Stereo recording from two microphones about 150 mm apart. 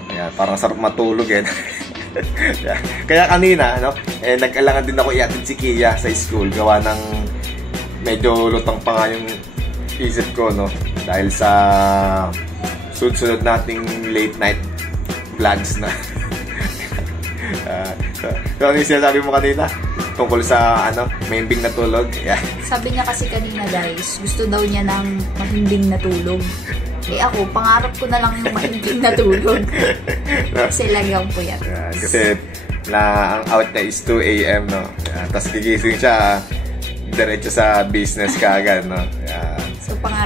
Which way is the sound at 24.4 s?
25° right (ahead or behind).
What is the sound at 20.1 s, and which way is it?
Speech, 5° right (ahead or behind).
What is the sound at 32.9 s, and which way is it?
Speech, 10° left (ahead or behind).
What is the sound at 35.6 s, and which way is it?
Speech, centre (ahead or behind).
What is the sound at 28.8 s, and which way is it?
Speech, 25° right (ahead or behind).